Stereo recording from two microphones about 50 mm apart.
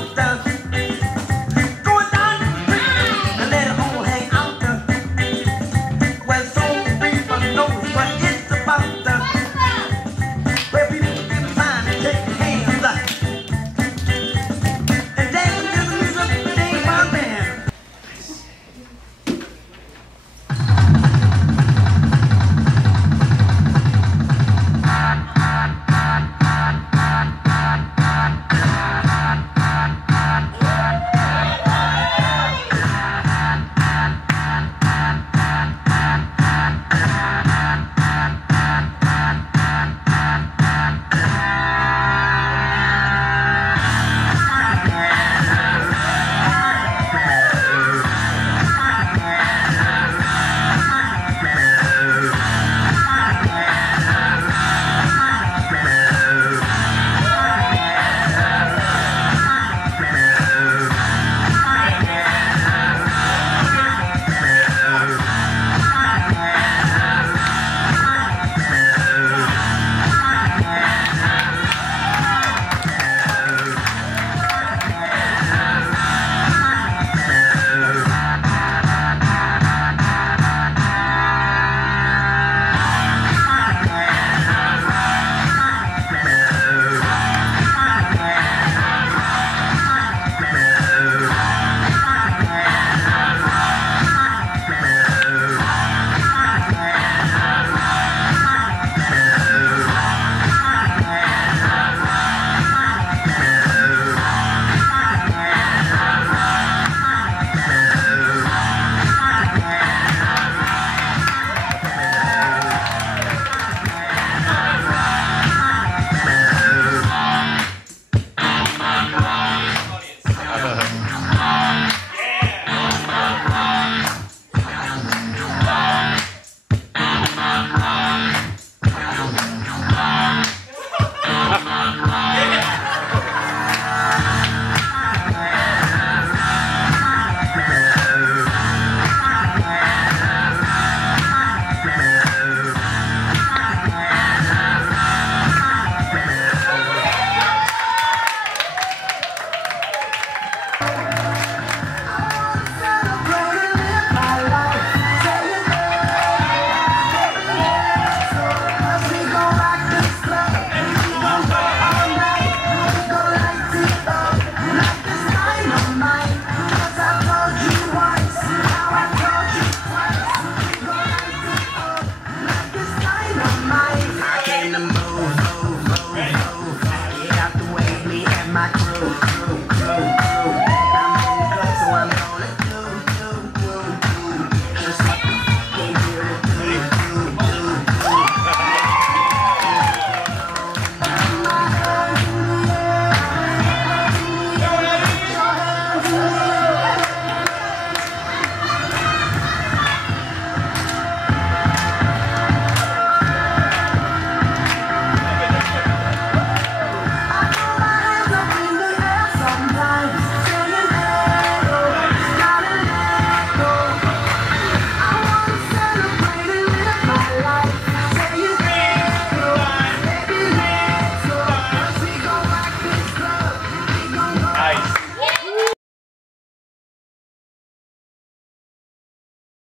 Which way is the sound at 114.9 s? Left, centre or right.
Centre.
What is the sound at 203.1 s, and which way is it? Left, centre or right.
Music, centre.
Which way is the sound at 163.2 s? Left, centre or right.
Centre.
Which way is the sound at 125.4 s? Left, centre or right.
Centre.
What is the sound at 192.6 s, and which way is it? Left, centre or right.
Music, centre.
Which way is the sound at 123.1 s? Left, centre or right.
Centre.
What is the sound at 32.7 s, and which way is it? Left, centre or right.
Music, centre.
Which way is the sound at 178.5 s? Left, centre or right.
Centre.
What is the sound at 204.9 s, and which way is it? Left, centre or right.
Music, centre.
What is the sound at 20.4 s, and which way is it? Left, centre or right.
Music, centre.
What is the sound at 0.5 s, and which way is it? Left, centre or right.
Music, centre.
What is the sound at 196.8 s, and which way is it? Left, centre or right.
Music, right.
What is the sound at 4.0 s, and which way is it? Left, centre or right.
Music, centre.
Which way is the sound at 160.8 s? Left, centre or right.
Centre.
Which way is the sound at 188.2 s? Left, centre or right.
Right.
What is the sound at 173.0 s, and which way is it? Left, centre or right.
Music, centre.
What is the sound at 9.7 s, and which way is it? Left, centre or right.
Music, centre.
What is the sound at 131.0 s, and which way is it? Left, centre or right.
Music, centre.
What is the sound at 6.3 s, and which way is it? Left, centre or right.
Music, centre.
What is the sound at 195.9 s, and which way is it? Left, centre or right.
Music, centre.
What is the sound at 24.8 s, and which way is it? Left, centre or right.
Music, centre.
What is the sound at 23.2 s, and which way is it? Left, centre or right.
Music, centre.